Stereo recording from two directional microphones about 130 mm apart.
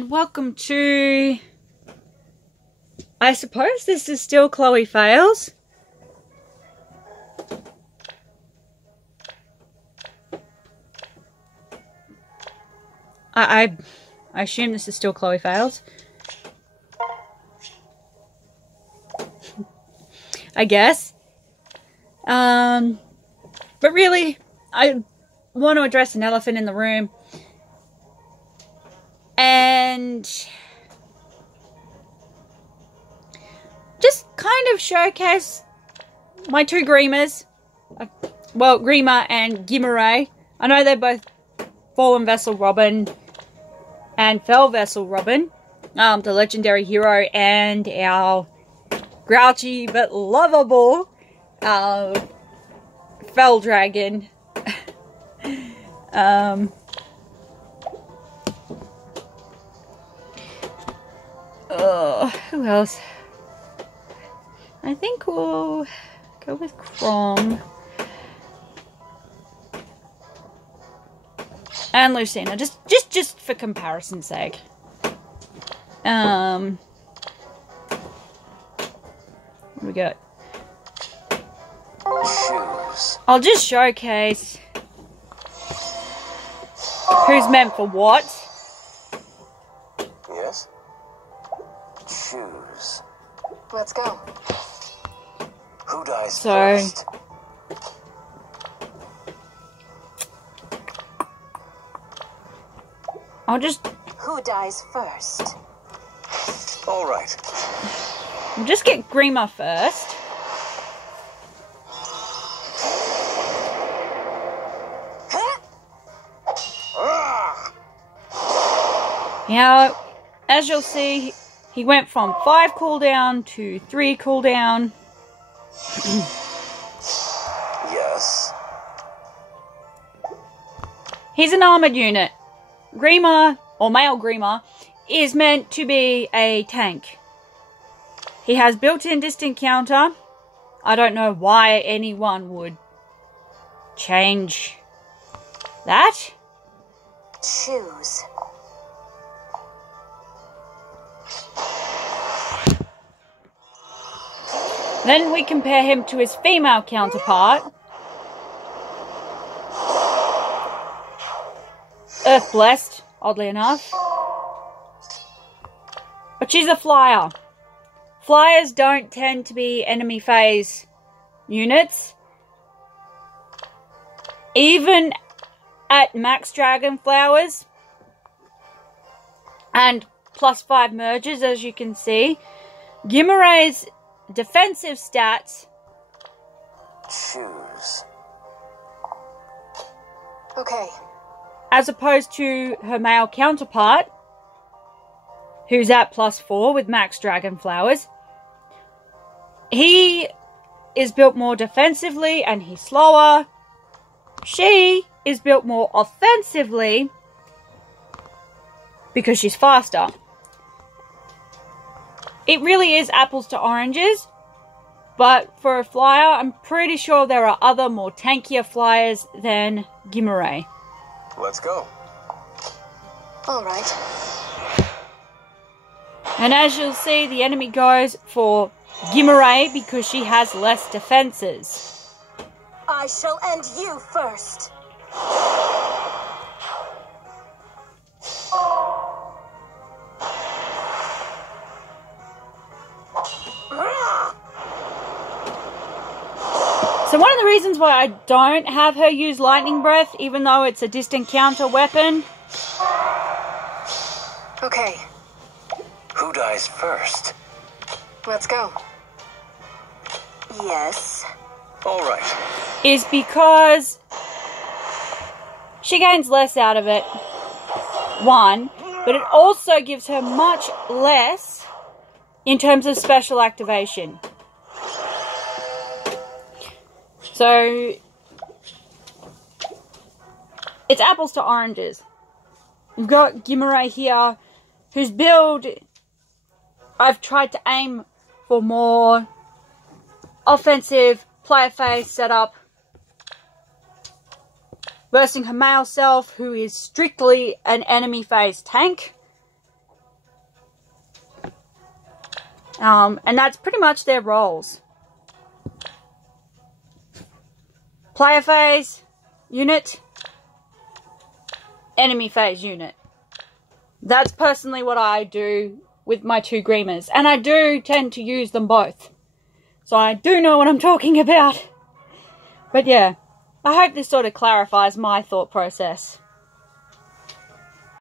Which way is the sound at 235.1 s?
25° right (ahead or behind).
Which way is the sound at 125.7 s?
25° right (ahead or behind).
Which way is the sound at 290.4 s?
15° left (ahead or behind).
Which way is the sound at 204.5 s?
Centre (ahead or behind).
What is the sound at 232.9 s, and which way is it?
A woman's voice, 25° right (ahead or behind).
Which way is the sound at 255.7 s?
20° right (ahead or behind).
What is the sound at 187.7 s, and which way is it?
Music, 25° right (ahead or behind).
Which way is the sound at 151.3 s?
25° right (ahead or behind).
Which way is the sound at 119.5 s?
10° left (ahead or behind).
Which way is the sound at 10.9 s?
60° right (ahead or behind).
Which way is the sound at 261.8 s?
20° right (ahead or behind).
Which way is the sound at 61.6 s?
Centre (ahead or behind).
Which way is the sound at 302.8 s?
20° left (ahead or behind).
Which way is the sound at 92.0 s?
20° right (ahead or behind).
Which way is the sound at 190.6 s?
25° right (ahead or behind).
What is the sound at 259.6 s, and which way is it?
Camera, 20° right (ahead or behind).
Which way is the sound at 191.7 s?
Centre (ahead or behind).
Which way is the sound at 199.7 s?
5° left (ahead or behind).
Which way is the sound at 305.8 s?
20° right (ahead or behind).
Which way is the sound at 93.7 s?
25° right (ahead or behind).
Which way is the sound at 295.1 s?
25° left (ahead or behind).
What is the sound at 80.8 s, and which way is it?
Music, 25° right (ahead or behind).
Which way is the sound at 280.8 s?
15° left (ahead or behind).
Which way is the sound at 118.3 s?
25° right (ahead or behind).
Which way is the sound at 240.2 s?
25° right (ahead or behind).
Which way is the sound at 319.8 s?
15° left (ahead or behind).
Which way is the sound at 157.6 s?
25° right (ahead or behind).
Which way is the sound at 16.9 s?
55° right (ahead or behind).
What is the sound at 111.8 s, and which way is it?
Music, 25° right (ahead or behind).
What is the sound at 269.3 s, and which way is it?
A woman's voice, 10° left (ahead or behind).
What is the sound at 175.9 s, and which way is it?
A woman's voice, 10° left (ahead or behind).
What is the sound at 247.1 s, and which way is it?
A woman's voice, 15° left (ahead or behind).